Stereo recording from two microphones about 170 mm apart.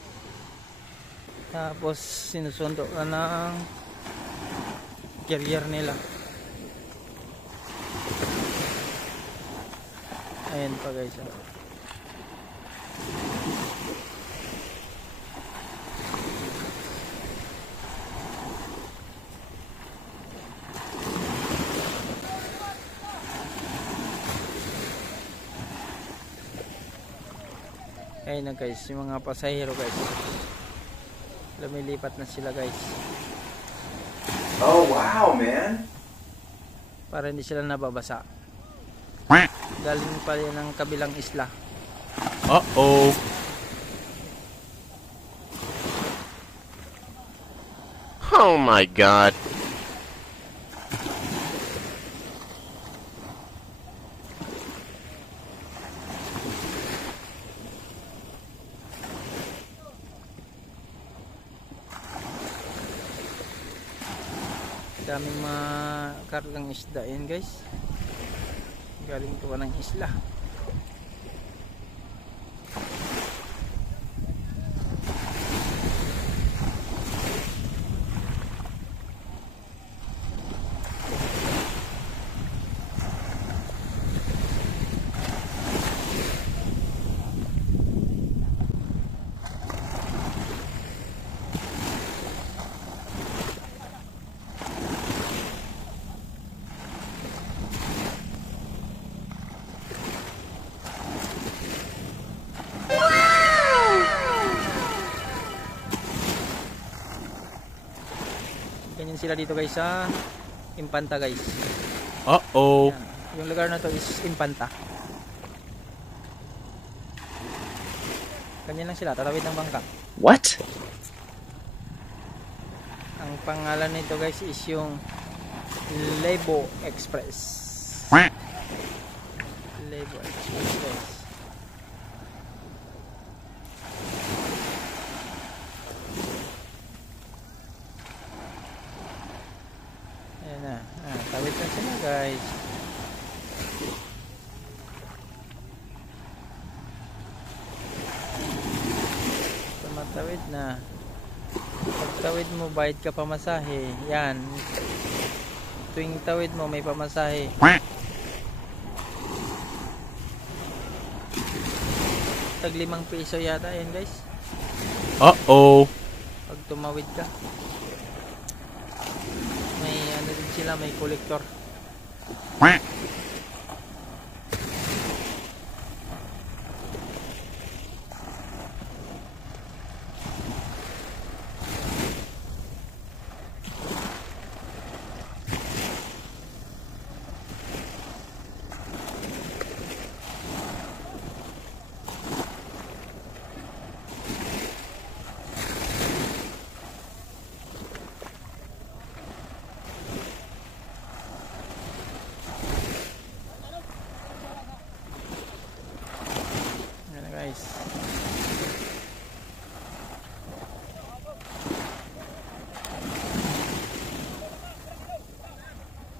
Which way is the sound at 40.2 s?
Centre (ahead or behind).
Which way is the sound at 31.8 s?
Centre (ahead or behind).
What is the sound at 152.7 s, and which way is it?
Speech, centre (ahead or behind).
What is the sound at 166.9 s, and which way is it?
Speech, centre (ahead or behind).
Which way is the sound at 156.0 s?
Centre (ahead or behind).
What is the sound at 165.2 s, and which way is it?
Speech, centre (ahead or behind).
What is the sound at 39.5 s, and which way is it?
Vehicle, 10° right (ahead or behind).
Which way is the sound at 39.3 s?
Centre (ahead or behind).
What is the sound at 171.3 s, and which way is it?
Speech, centre (ahead or behind).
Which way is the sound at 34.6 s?
5° left (ahead or behind).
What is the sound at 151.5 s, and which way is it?
Boat, 20° left (ahead or behind).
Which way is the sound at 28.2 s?
Centre (ahead or behind).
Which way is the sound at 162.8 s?
Centre (ahead or behind).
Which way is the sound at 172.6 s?
Centre (ahead or behind).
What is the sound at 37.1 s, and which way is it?
Speech, centre (ahead or behind).